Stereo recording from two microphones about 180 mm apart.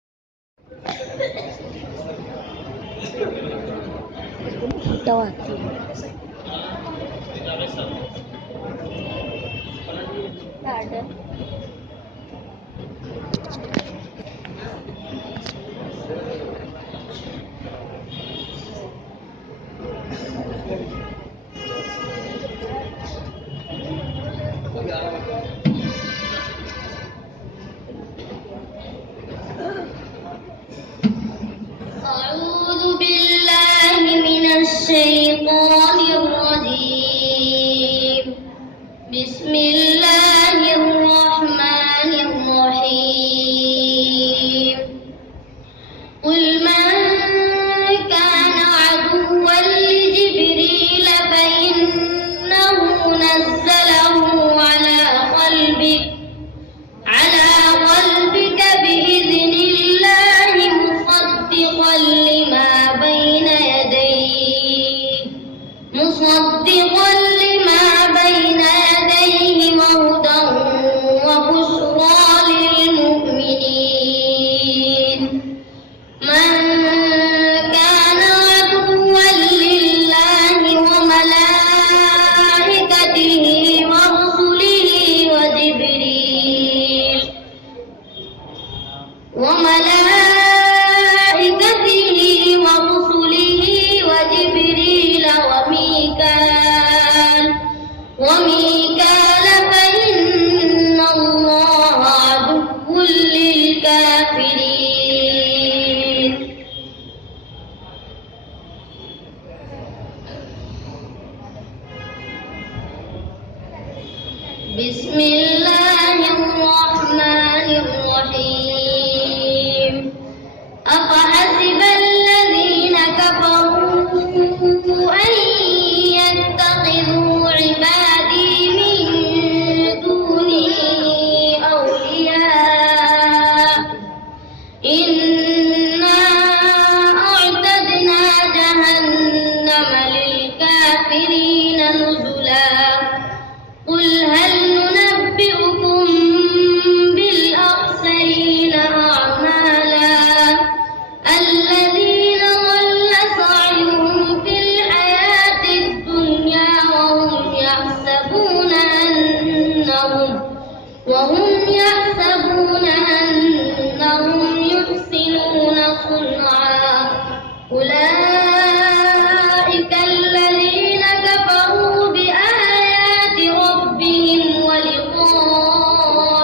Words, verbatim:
Davanti. Dad. الشيطان الرجيم بسم الله الرحمن الرحيم قل من كان عدوا لجبريل فإنه نزله على قلبك على قلبك بإذن الله مصدقا لما بين مصدقا لما بين يديه وهدى وبشرى للمؤمنين من كان عدوا لله وملائكته ورسله وجبريل وملائكته ورسله وجبريل وميكال وميكال فإن الله عدو للكافرين بسم الله الرحمن الرحيم أفحسب الذين كفروا أن يتخذوا عبادي من دونه أولياء إنا أعتدنا جهنم للكافرين نزلا قل هل ننبئكم بالأخسرين أعمالا الذين ضل سعيهم في الحياة الدنيا وهم يحسبون أنهم وهم يحسبون أنهم يحسنون صنعا أولئك الذين كفروا بآيات ربهم ولقائه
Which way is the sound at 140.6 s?
55° left (ahead or behind).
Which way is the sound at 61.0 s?
50° left (ahead or behind).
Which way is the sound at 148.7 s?
55° left (ahead or behind).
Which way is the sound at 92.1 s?
50° left (ahead or behind).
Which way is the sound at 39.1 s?
50° left (ahead or behind).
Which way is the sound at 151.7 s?
55° left (ahead or behind).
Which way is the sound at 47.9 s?
50° left (ahead or behind).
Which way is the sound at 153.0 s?
55° left (ahead or behind).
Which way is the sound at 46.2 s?
50° left (ahead or behind).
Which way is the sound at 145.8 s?
50° left (ahead or behind).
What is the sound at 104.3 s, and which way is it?
Music, 55° left (ahead or behind).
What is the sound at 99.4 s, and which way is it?
Music, 55° left (ahead or behind).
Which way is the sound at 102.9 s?
50° left (ahead or behind).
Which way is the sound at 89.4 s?
55° left (ahead or behind).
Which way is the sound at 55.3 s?
50° left (ahead or behind).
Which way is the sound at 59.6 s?
50° left (ahead or behind).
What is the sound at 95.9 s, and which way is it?
Music, 55° left (ahead or behind).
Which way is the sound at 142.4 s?
55° left (ahead or behind).